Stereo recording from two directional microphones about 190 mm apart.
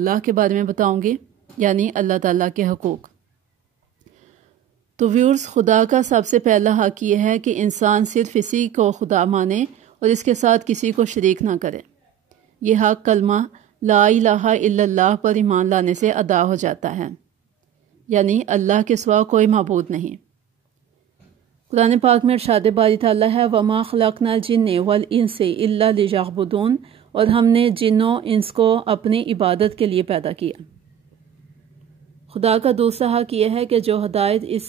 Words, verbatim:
अल्लाह के बारे में बताऊंगी, यानी अल्लाह ताला के हकूक़। तो व्यूअर्स, खुदा का सबसे पहला हक ये है कि इंसान सिर्फ इसी को खुदा माने और इसके साथ किसी को शरीक ना करे। ये हक कलमा ला इलाहा इल्लल्लाह पर ईमान लाने से अदा हो जाता है, यानी अल्लाह के सिवा कोई माबूद नहीं। कुरान पाक में इरशाद बारी ताला है, वमा खलक़नाल जिन्ने वल इंसे इल्ला लियअबुदून, और हमने जिन्नों इंस को अपनी इबादत के लिए पैदा किया। खुदा का दूसरा हक यह है कि जो हदायत इस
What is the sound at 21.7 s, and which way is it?
Speech, 35° right (ahead or behind).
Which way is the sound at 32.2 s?
30° right (ahead or behind).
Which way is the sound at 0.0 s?
45° right (ahead or behind).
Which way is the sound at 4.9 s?
40° right (ahead or behind).